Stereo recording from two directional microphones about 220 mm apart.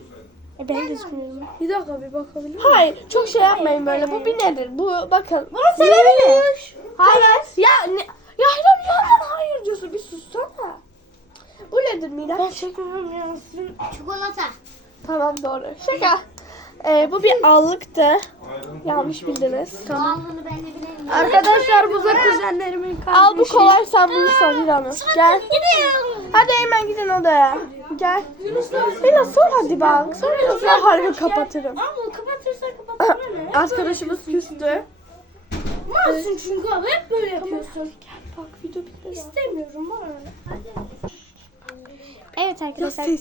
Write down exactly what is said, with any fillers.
E ben de çıkmıyorum. Bir dakika bir bakabilir miyim? Hayır çok şey yapmayın böyle. Bu bir nedir? Bu bakın. Bunu sevebilir. Hayır. Ya ne? Ya hayır yandan hayır diyorsun. Bir sussana. Bu nedir Miraç? Ben çekmiyorum ya. Çikolata. Tamam doğru. Şaka. Ee, bu bir allıktı. Yanlış bildiniz. Tamam. Arkadaşlar bu da kuzenlerimin kardeşi. Al bu kolay sen bunu sor Hiranur. Gel. Hadi hemen gidin odaya. Gel. Mila sor hadi bak. Sonra harbi kapatırım. Ama kapatırsan kapatırım. Arkadaşımız küstü. Nasılsın çünkü abi hep böyle yapıyorsun. Gel bak video bitti. İstemiyorum var. Evet arkadaşlar.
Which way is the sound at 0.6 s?
20° right (ahead or behind).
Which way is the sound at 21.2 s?
15° right (ahead or behind).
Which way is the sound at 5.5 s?
Centre (ahead or behind).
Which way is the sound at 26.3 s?
20° left (ahead or behind).